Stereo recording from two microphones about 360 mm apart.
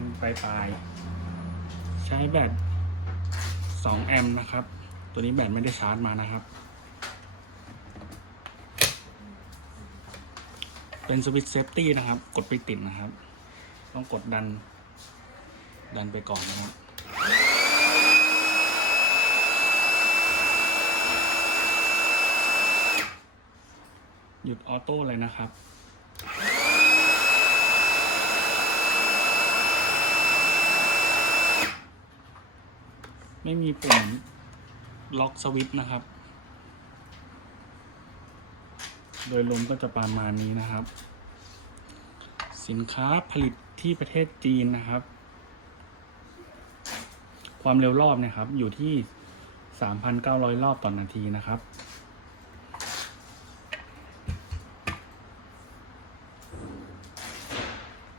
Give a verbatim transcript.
ปลายปลายใช้แบตสองแอมป์นะครับตัวนี้แบตไม่ได้ชาร์จมานะครับเป็นสวิตช์เซฟตี้นะครับกดไปติดนะครับต้องกดดันดันไปก่อนนะครับหยุดออโต้เลยนะครับไม่มีปุ่มล็อกสวิตช์นะครับโดยรวมก็จะประมาณนี้นะครับสินค้าผลิตที่ประเทศจีนนะครับความเร็วรอบนะครับอยู่ที่ สามพันเก้าร้อย รอบต่อนาทีนะครับ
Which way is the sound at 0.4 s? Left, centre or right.
Centre.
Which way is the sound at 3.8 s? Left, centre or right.
Centre.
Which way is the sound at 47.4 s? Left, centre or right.
Centre.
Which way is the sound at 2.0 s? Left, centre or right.
Centre.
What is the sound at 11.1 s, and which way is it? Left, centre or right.
Speech, centre.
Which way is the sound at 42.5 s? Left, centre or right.
Centre.